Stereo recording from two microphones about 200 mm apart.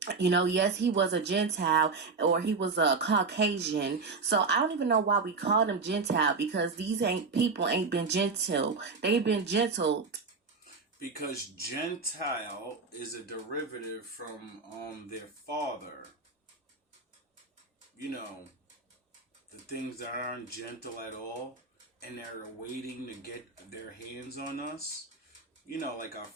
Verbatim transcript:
You know, yes, he was a Gentile, or he was a Caucasian. So I don't even know why we called him Gentile, because these ain't people ain't been gentle. They've been gentled. Because Gentile is a derivative from um their father. You know, the things that aren't gentle at all, and they're waiting to get their hands on us. You know, like our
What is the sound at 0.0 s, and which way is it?
A woman's voice, 60° right (ahead or behind).